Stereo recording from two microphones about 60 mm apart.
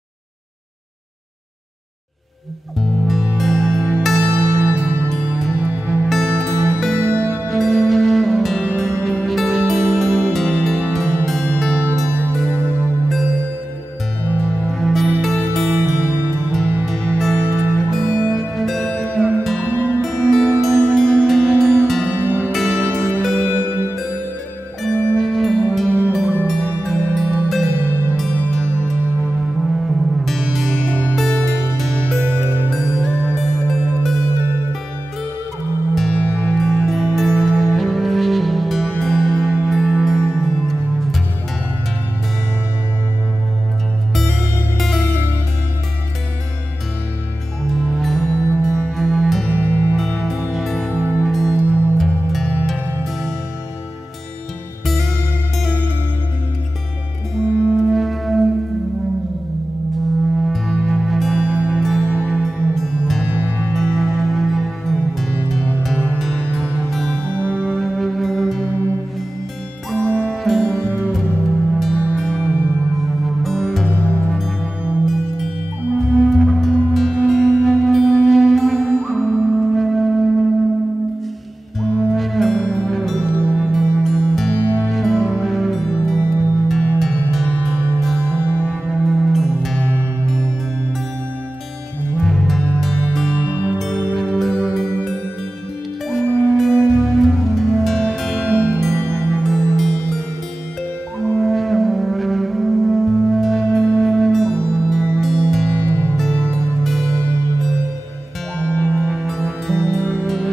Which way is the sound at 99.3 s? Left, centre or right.
Centre.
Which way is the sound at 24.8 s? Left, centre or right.
Centre.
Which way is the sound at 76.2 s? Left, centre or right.
Centre.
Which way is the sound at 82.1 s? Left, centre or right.
Centre.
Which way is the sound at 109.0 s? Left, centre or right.
Centre.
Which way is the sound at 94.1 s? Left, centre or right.
Centre.